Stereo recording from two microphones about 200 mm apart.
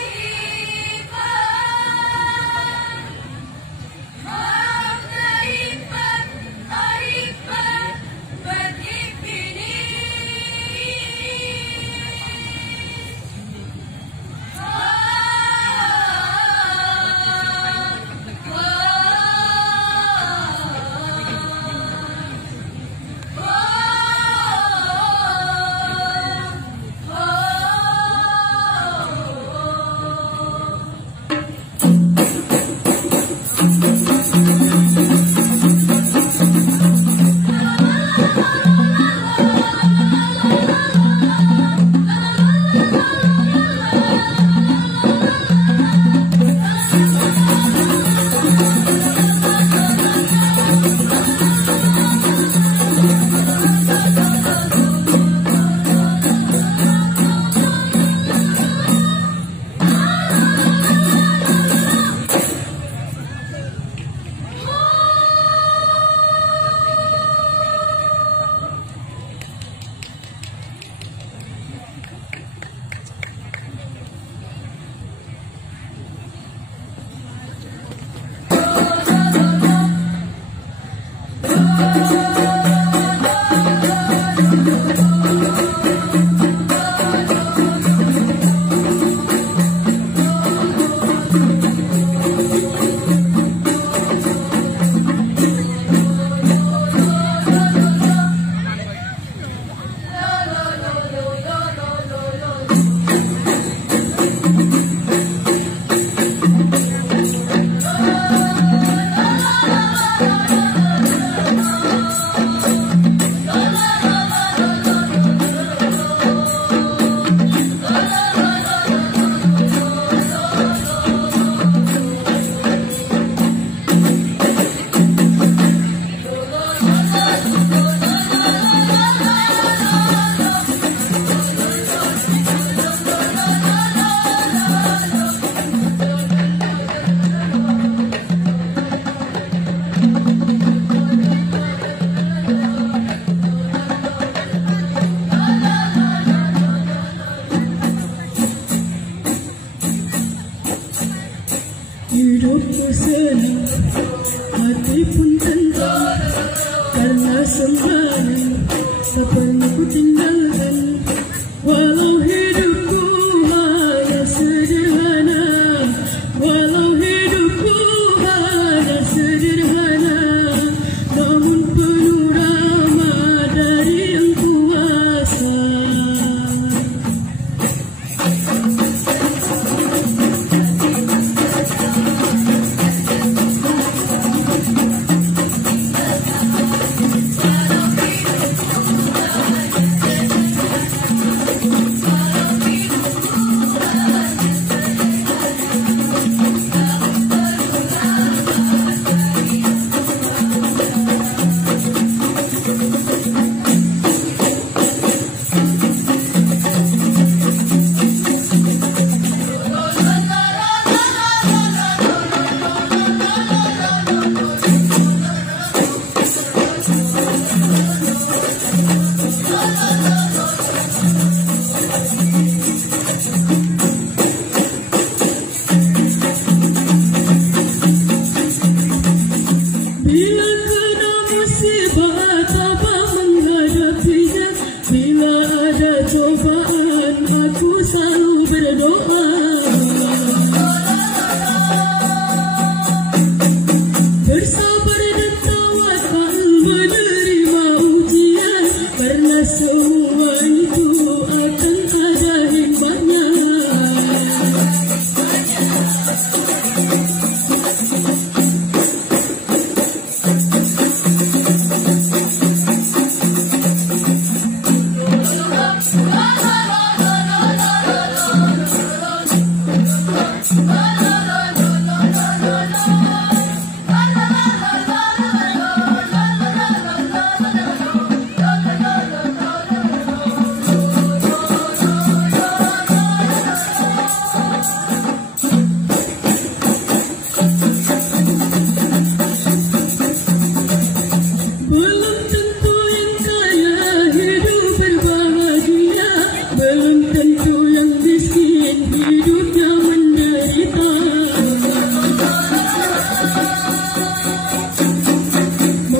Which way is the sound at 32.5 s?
50° left (ahead or behind).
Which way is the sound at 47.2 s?
50° left (ahead or behind).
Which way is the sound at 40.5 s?
55° left (ahead or behind).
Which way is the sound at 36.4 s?
50° left (ahead or behind).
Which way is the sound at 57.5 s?
50° left (ahead or behind).